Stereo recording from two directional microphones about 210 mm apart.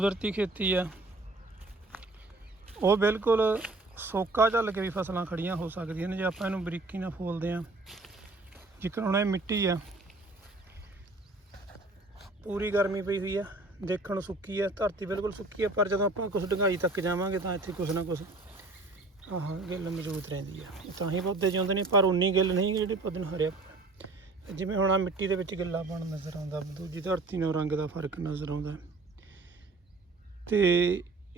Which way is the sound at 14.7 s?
15° right (ahead or behind).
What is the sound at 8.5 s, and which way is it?
Speech, 10° right (ahead or behind).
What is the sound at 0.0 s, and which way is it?
Speech, 5° right (ahead or behind).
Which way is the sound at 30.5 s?
10° right (ahead or behind).